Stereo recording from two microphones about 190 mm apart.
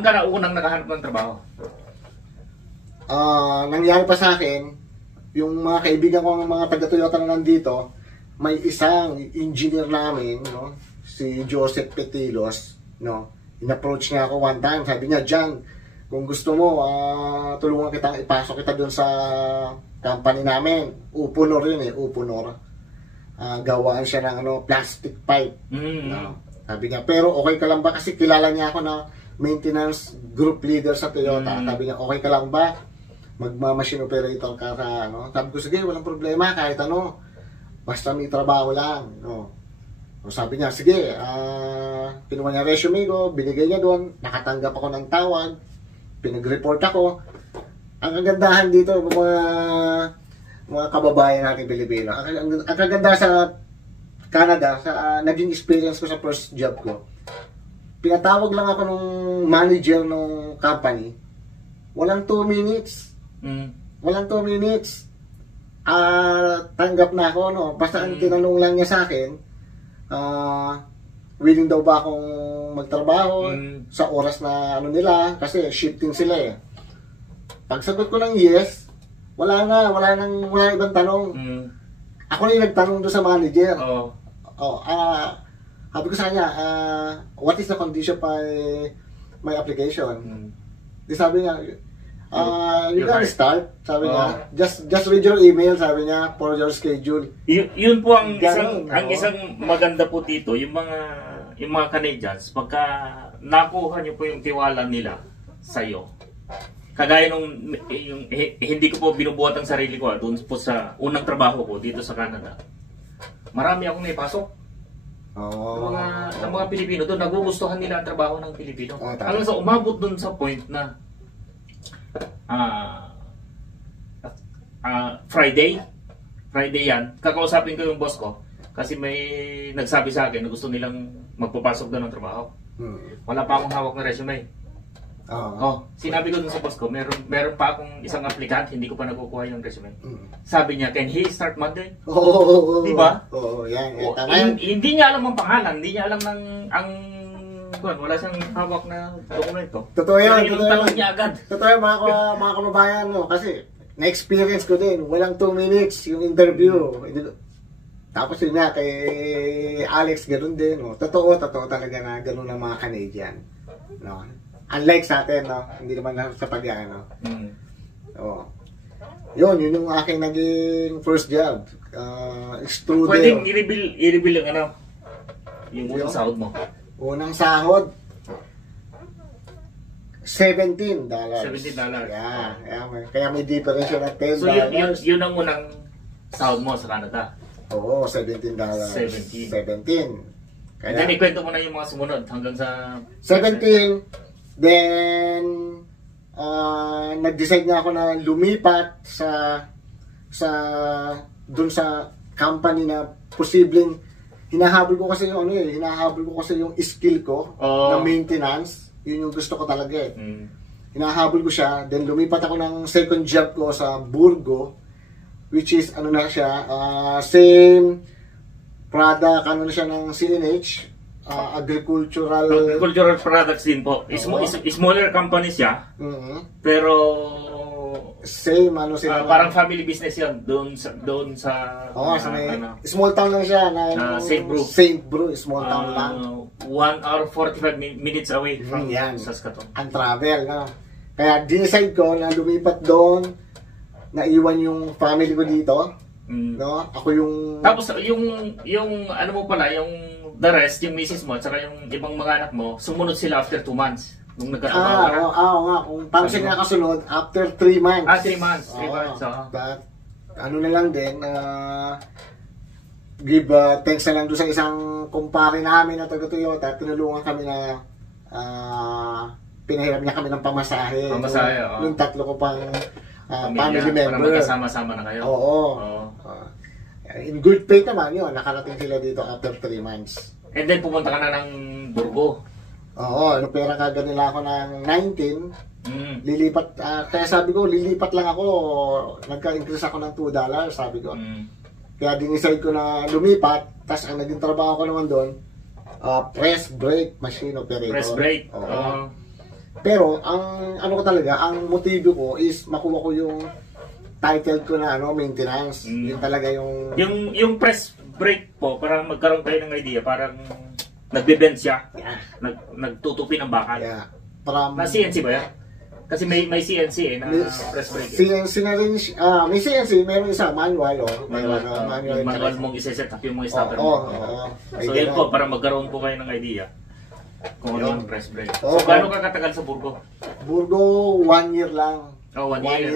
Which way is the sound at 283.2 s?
15° right (ahead or behind).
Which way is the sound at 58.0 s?
15° right (ahead or behind).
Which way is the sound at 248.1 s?
15° left (ahead or behind).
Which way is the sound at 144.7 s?
10° left (ahead or behind).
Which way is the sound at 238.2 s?
15° left (ahead or behind).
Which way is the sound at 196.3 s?
15° right (ahead or behind).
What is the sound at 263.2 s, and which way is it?
Speech, 15° right (ahead or behind).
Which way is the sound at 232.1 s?
15° right (ahead or behind).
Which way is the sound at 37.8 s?
10° right (ahead or behind).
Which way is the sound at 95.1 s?
10° right (ahead or behind).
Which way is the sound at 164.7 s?
15° right (ahead or behind).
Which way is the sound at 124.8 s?
10° left (ahead or behind).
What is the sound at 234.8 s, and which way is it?
Speech, 15° right (ahead or behind).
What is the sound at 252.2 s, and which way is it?
Speech, 10° left (ahead or behind).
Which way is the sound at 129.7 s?
15° left (ahead or behind).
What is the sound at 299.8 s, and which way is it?
Speech, 15° right (ahead or behind).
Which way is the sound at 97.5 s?
10° left (ahead or behind).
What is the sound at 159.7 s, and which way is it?
Speech, 15° right (ahead or behind).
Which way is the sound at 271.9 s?
10° right (ahead or behind).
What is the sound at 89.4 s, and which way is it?
Speech, 10° right (ahead or behind).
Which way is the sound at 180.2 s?
15° right (ahead or behind).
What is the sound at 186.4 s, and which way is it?
A man's voice, 10° left (ahead or behind).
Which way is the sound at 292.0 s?
15° right (ahead or behind).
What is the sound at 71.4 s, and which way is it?
A man's voice, 15° right (ahead or behind).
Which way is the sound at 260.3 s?
15° right (ahead or behind).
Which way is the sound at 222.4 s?
15° left (ahead or behind).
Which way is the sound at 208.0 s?
10° right (ahead or behind).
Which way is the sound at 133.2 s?
10° left (ahead or behind).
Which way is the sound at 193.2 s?
15° right (ahead or behind).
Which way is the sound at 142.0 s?
15° right (ahead or behind).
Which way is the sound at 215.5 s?
15° right (ahead or behind).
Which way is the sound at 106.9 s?
10° left (ahead or behind).